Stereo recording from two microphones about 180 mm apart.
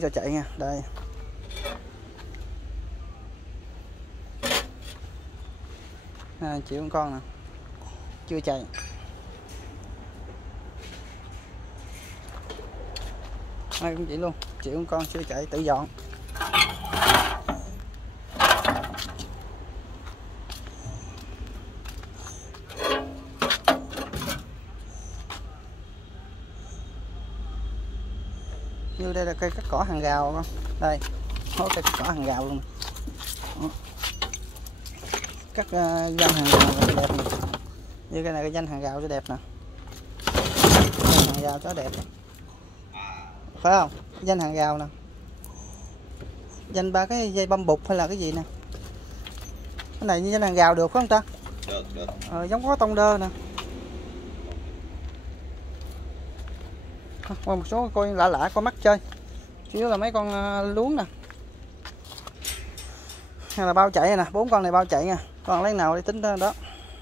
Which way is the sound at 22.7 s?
5° left (ahead or behind).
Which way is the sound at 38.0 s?
15° right (ahead or behind).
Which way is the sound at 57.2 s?
5° left (ahead or behind).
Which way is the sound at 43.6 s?
20° right (ahead or behind).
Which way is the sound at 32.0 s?
30° right (ahead or behind).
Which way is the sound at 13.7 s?
10° right (ahead or behind).